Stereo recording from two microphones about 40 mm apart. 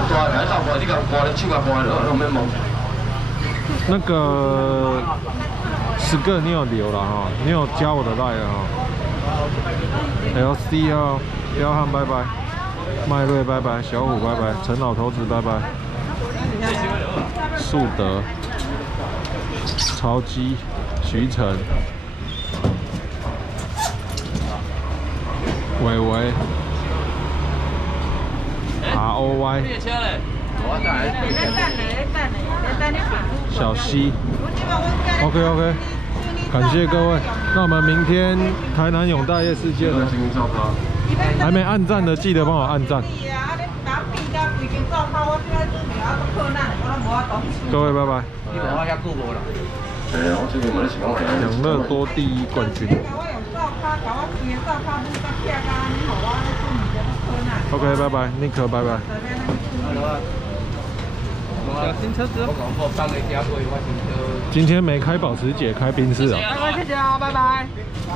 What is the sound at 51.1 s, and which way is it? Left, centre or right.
Speech, left.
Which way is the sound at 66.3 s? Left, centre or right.
Centre.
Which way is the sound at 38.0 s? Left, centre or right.
Left.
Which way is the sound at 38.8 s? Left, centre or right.
Left.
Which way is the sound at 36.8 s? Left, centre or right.
Left.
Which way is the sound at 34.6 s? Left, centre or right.
Left.